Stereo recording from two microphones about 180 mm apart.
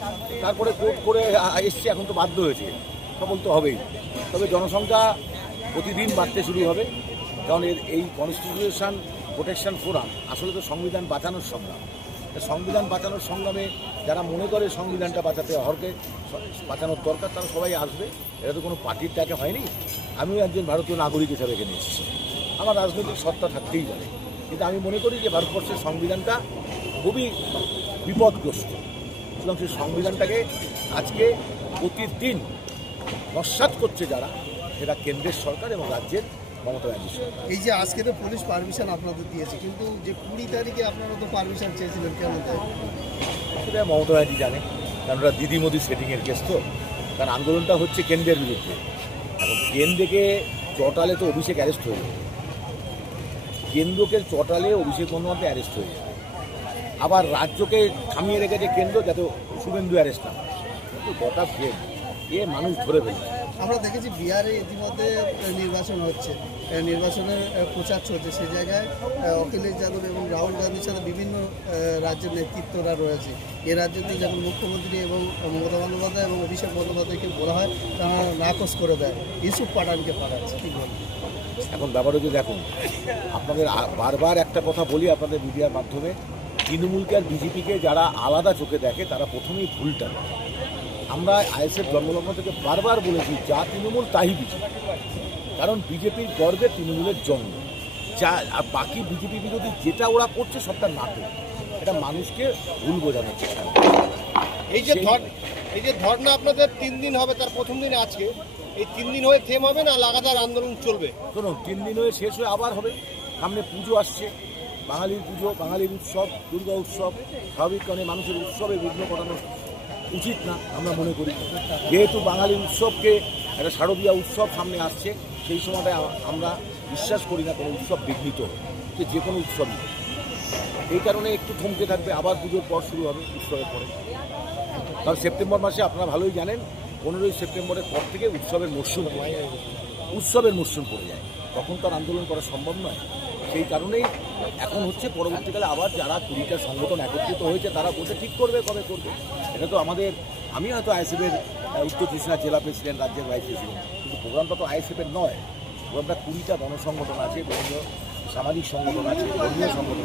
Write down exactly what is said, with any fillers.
তারপরে কোর্ট করে এসছে, এখন তো বাধ্য হয়েছে, সফল তো হবেই। তবে জনসংখ্যা প্রতিদিন বাড়তে শুরু হবে, কারণ এর এই কনস্টিটিউশন প্রোটেকশন ফোরাম আসলে তো সংবিধান বাঁচানোর সংগ্রাম। সংবিধান বাঁচানোর সংগ্রামে যারা মনে করে সংবিধানটা বাঁচাতে হরকে বাঁচানোর দরকার, তারা সবাই আসবে। এটা তো কোনো পার্টির ডাকে হয়নি। আমিও একজন ভারতীয় নাগরিক হিসাবে এখানে এসেছি, আমার রাজনৈতিক সত্তা থাকতেই পারে, কিন্তু আমি মনে করি যে ভারতবর্ষের সংবিধানটা খুবই বিপদগ্রস্ত। সুতরাং সেই সংবিধানটাকে আজকে প্রতিদিন নস্যাৎ করছে যারা, সেটা কেন্দ্রের সরকার এবং রাজ্যের মমতা ব্যানার্জি সরকার। এই যে আজকে তো পুলিশ পারমিশন আপনাদের দিয়েছে, কিন্তু যে কুড়ি তারিখে আপনারা তো পারমিশন চেয়েছিলেন, কেন? সেটা মমতা ব্যানার্জি জানে, কারণ ওরা দিদি মোদি সেটিংয়ের কেস তো। কারণ আন্দোলনটা হচ্ছে কেন্দ্রের বিরুদ্ধে। এখন কেন্দ্রকে চটালে তো অভিষেক অ্যারেস্ট হয়ে যাবে, কেন্দ্রকে চটালে অভিষেক বন্দ্যোপাধ্যায় অ্যারেস্ট হয়ে যাবে। আবার রাজ্যকে থামিয়ে রেখেছে কেন্দ্র, যাতে শুভেন্দু অ্যারেস্ট না হয়। কিন্তু গোটা ফ্রেম এ মানুষ ধরে ফেলছে। আমরা দেখেছি বিহারে ইতিমধ্যে নির্বাচন হচ্ছে, নির্বাচনের প্রচার চলছে, সেই জায়গায় অখিলেশ যাদব এবং রাহুল গান্ধীর সাথে বিভিন্ন রাজ্যের নেতৃত্বরা রয়েছে। এ রাজ্যতে যেমন মুখ্যমন্ত্রী এবং মমতা বন্দ্যোপাধ্যায় এবং অভিষেক বন্দ্যোপাধ্যায়কে বলা হয় তারা নাকচ করে দেয়, ইউসুফ পাঠানকে পাঠাচ্ছে। কী বলবেন? এখন ব্যাপারে যদি দেখুন, আপনাদের বারবার একটা কথা বলি আপনাদের মিডিয়ার মাধ্যমে, তৃণমূলকে আর বিজেপিকে যারা আলাদা চোখে দেখে তারা প্রথমেই ভুলটা। আমরা আইএসএফ জন্মলগ্ন থেকে বারবার বলেছি, যা তৃণমূল তাই বিজেপি, কারণ বিজেপির গর্বে তৃণমূলের জন্ম। যা আর বাকি বিজেপি বিরোধী যেটা ওরা করছে সবটা নাটক, এটা মানুষকে ভুল বোঝানোর চেষ্টা। এই যে এই যে ধর্না আপনাদের তিন দিন হবে, তার প্রথম দিনে আজকে, এই তিন দিন হয়ে থেম হবে না লাগাতার আন্দোলন চলবে? শুনুন, তিন দিন হয়ে শেষ হয়ে আবার হবে। সামনে পুজো আসছে, বাঙালির পুজো, বাঙালির উৎসব, দুর্গা উৎসব, স্বাভাবিক কারণে মানুষের উৎসবে বিঘ্ন ঘটানো উচিত না আমরা মনে করি। যেহেতু বাঙালির উৎসবকে একটা শারদীয়া উৎসব সামনে আসছে, সেই সময়টায় আমরা বিশ্বাস করি না কোনো উৎসব বিঘ্নিত হয়, যে কোনো উৎসবই। এই কারণে একটু থমকে থাকবে, আবার পুজোর পর শুরু হবে, উৎসবের পরে। কারণ সেপ্টেম্বর মাসে আপনারা ভালোই জানেন, পনেরোই সেপ্টেম্বরের পর থেকে উৎসবের মরশুম উৎসবের মরশুম পড়ে যায়, তখন তো আর আন্দোলন করা সম্ভব নয়। সেই কারণেই এখন হচ্ছে পরবর্তীকালে আবার যারা কুড়িটা সংগঠন একত্রিত হয়েছে তারা বসে ঠিক করবে কবে করবে। এটা তো আমাদের, আমি হয়তো আইএসএফের উত্তর ত্রিপুরা জেলা প্রেসিডেন্ট, রাজ্যের ভাইস প্রেসিডেন্ট, কিন্তু প্রোগ্রামটা তো আইএসএফের নয়। প্রোগ্রামটা কুড়িটা গণসংগঠন আছে, বিভিন্ন সামাজিক সংগঠন আছে, ধর্মীয় সংগঠন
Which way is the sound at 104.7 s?
50° left (ahead or behind).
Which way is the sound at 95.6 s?
10° left (ahead or behind).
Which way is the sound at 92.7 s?
10° left (ahead or behind).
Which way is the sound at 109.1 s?
50° left (ahead or behind).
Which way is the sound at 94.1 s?
10° left (ahead or behind).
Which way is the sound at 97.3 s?
15° left (ahead or behind).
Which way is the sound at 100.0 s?
10° left (ahead or behind).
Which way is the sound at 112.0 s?
10° left (ahead or behind).